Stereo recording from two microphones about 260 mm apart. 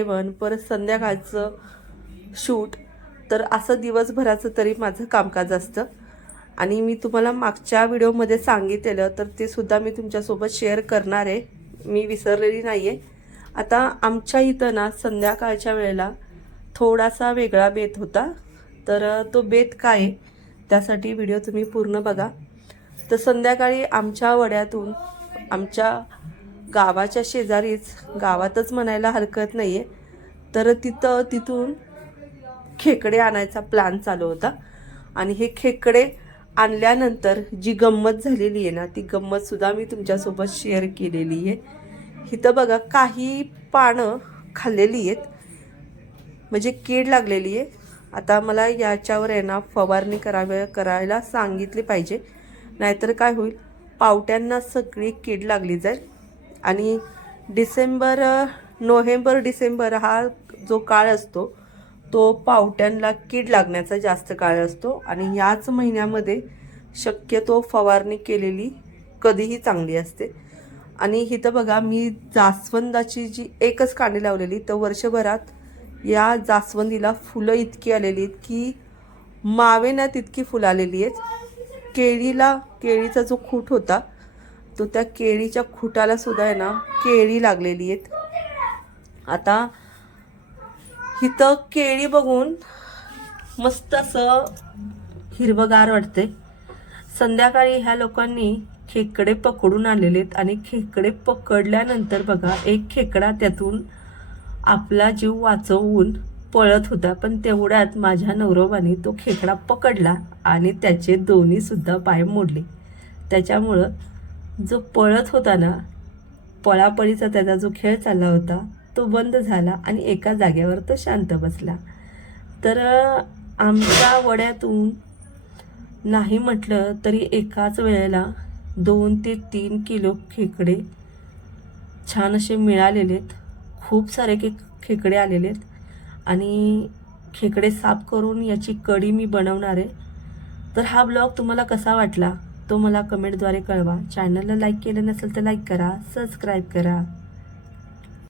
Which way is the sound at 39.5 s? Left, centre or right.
Centre.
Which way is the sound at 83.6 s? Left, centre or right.
Centre.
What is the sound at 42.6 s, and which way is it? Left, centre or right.
A woman's voice, centre.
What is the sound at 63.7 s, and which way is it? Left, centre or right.
A woman's voice, centre.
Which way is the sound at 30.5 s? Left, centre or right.
Centre.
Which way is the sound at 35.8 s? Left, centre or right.
Centre.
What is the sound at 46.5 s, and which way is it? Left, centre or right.
A woman's voice, centre.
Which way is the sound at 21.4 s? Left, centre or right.
Centre.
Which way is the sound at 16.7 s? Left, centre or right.
Centre.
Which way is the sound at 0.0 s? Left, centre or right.
Centre.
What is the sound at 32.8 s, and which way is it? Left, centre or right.
A woman's voice, centre.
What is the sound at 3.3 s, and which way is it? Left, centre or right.
A woman's voice, centre.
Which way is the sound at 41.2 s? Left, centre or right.
Right.